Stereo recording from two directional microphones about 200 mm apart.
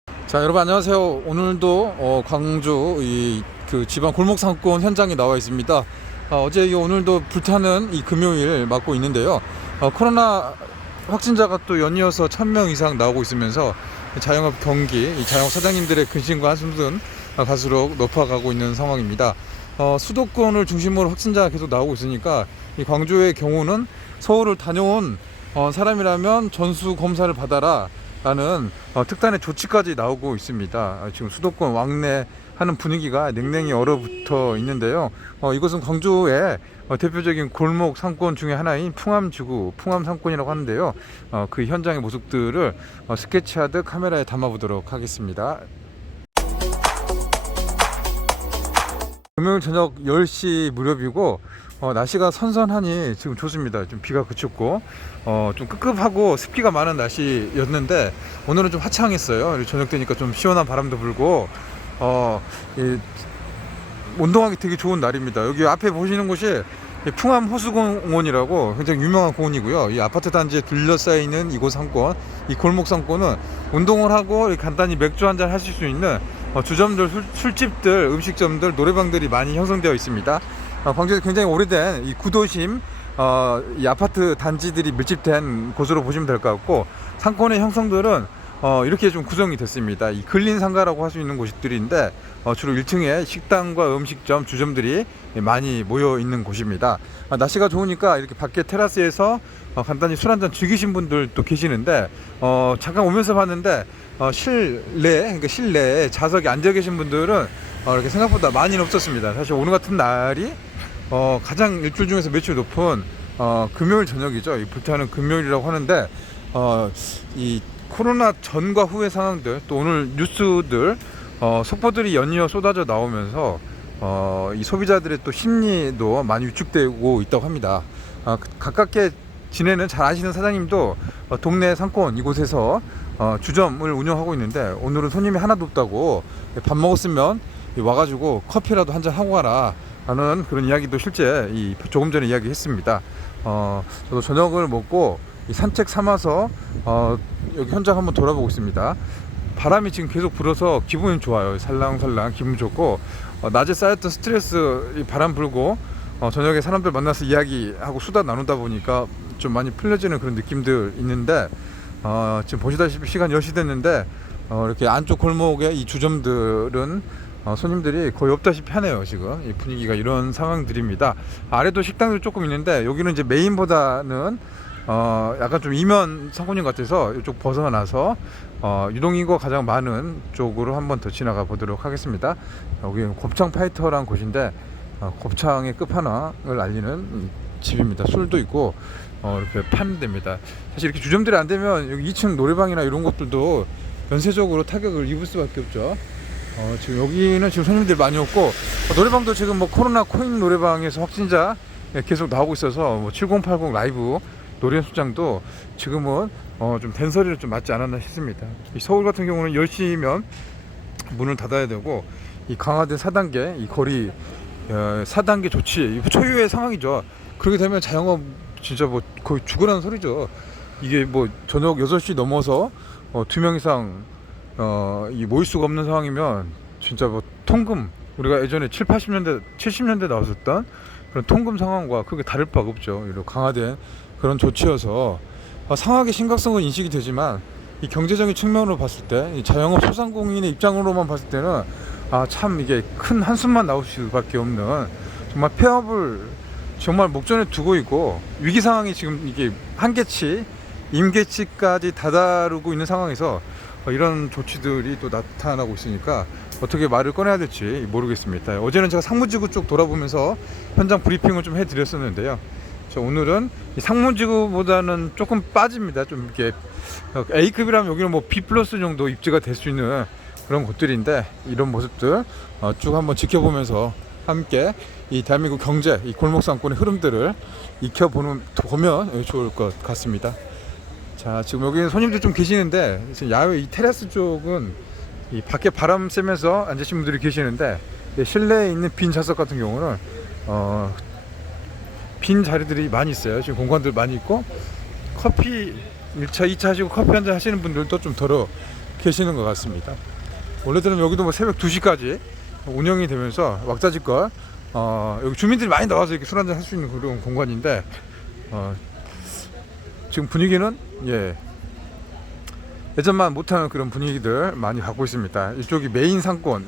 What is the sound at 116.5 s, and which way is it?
Speech, 25° right (ahead or behind).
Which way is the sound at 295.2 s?
15° left (ahead or behind).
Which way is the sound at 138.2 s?
40° right (ahead or behind).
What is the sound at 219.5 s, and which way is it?
Speech, 20° left (ahead or behind).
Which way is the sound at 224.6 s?
20° left (ahead or behind).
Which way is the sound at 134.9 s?
15° right (ahead or behind).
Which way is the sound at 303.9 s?
15° right (ahead or behind).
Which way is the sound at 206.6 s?
5° left (ahead or behind).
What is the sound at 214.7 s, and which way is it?
Speech, centre (ahead or behind).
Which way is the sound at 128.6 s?
10° right (ahead or behind).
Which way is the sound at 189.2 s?
Centre (ahead or behind).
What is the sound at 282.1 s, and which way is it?
Speech, 20° left (ahead or behind).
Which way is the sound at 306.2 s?
15° left (ahead or behind).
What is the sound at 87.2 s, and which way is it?
Speech, 10° left (ahead or behind).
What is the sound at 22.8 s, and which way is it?
Speech, 30° left (ahead or behind).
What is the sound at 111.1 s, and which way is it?
Speech, 10° left (ahead or behind).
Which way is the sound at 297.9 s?
25° right (ahead or behind).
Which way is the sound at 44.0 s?
25° right (ahead or behind).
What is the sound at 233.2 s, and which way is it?
Speech, 15° right (ahead or behind).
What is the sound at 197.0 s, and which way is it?
Speech, 50° right (ahead or behind).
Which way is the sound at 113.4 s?
10° right (ahead or behind).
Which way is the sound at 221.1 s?
10° right (ahead or behind).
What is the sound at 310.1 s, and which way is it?
Speech, 10° right (ahead or behind).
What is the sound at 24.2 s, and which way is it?
Speech, 25° right (ahead or behind).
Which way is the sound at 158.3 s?
5° right (ahead or behind).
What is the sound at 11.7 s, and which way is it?
Speech, 20° left (ahead or behind).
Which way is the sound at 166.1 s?
15° right (ahead or behind).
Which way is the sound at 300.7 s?
35° right (ahead or behind).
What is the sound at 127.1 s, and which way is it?
Speech, 40° right (ahead or behind).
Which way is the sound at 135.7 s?
15° right (ahead or behind).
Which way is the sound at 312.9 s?
5° right (ahead or behind).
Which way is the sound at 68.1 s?
5° left (ahead or behind).